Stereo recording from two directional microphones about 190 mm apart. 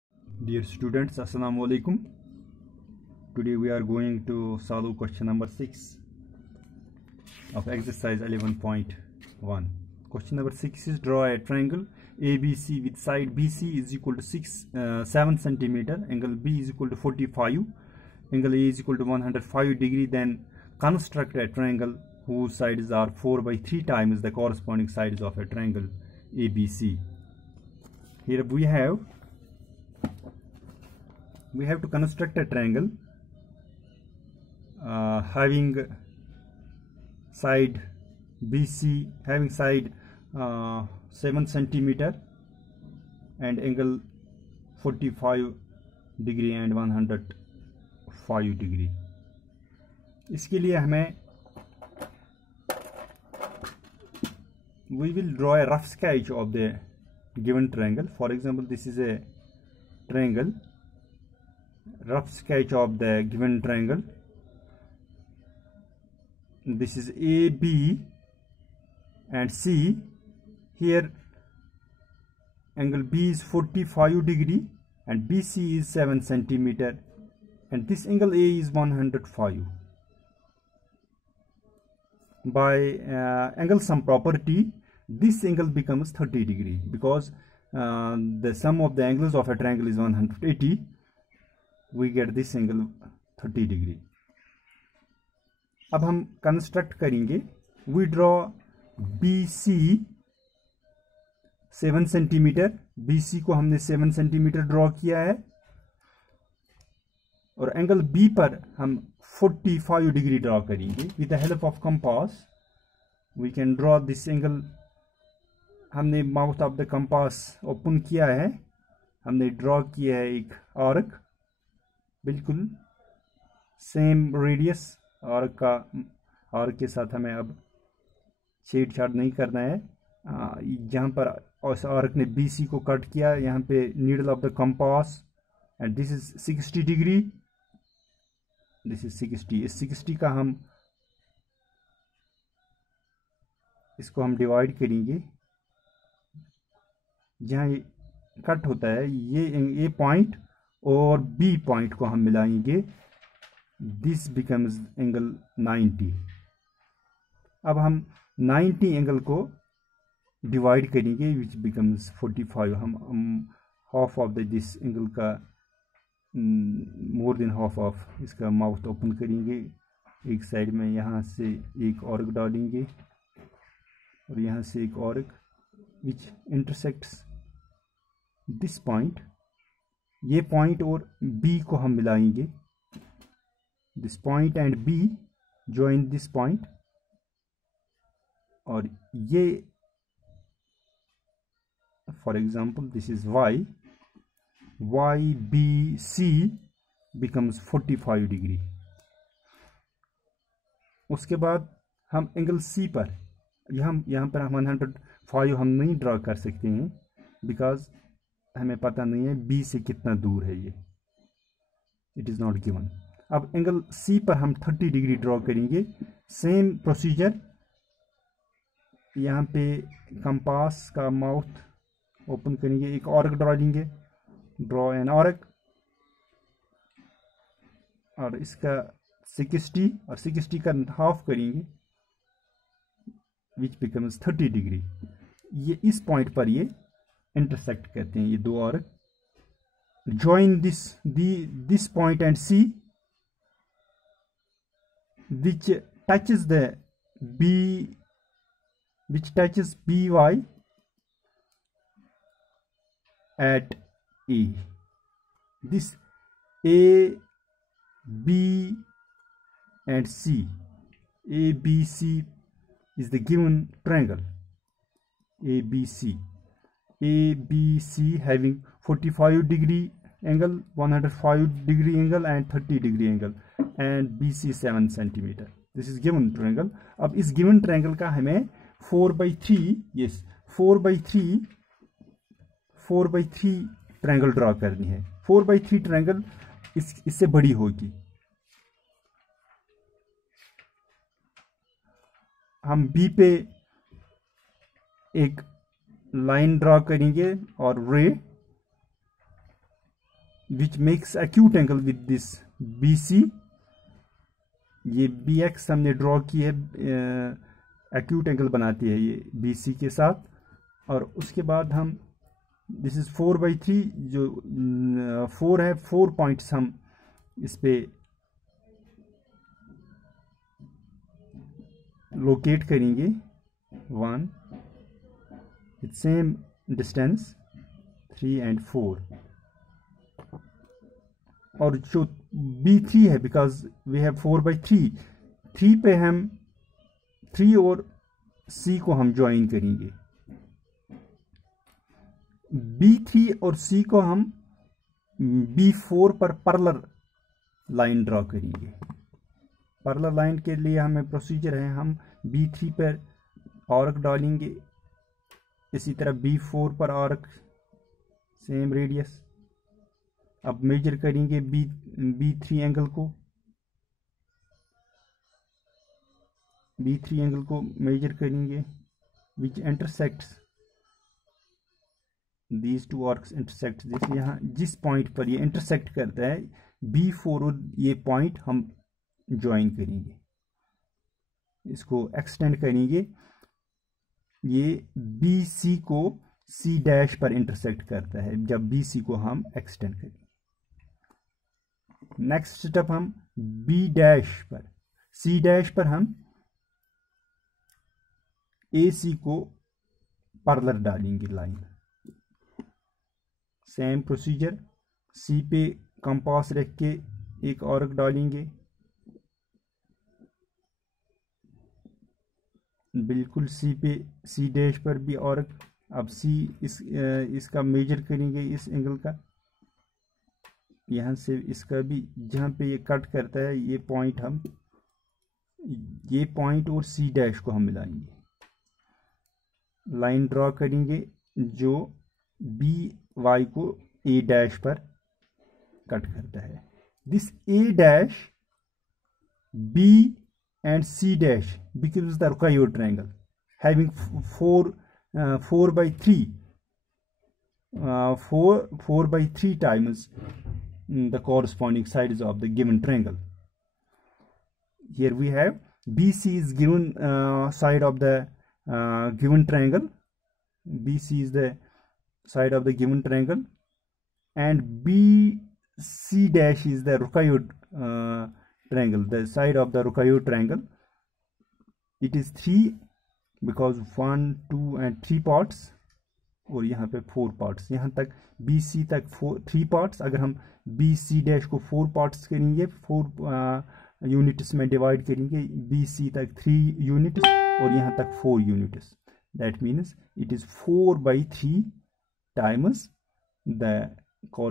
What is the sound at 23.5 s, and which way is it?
Speech, 10° right (ahead or behind).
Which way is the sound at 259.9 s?
15° right (ahead or behind).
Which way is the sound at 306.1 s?
15° right (ahead or behind).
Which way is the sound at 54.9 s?
15° right (ahead or behind).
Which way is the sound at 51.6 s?
45° right (ahead or behind).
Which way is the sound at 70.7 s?
15° right (ahead or behind).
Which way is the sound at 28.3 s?
15° right (ahead or behind).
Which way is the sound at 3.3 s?
15° right (ahead or behind).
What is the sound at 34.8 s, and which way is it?
Speech, 15° right (ahead or behind).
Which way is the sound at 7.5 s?
10° right (ahead or behind).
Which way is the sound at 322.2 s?
15° right (ahead or behind).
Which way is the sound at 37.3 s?
15° right (ahead or behind).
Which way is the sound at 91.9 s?
15° right (ahead or behind).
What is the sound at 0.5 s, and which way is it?
Speech, 10° right (ahead or behind).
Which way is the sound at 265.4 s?
15° right (ahead or behind).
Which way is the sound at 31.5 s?
10° right (ahead or behind).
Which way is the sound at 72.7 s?
15° right (ahead or behind).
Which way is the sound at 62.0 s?
15° right (ahead or behind).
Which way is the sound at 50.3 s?
15° right (ahead or behind).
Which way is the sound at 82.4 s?
15° right (ahead or behind).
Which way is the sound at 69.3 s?
15° right (ahead or behind).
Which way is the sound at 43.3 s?
15° right (ahead or behind).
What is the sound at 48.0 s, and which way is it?
Speech, 20° right (ahead or behind).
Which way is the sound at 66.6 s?
15° right (ahead or behind).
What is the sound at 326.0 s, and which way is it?
Speech, 15° right (ahead or behind).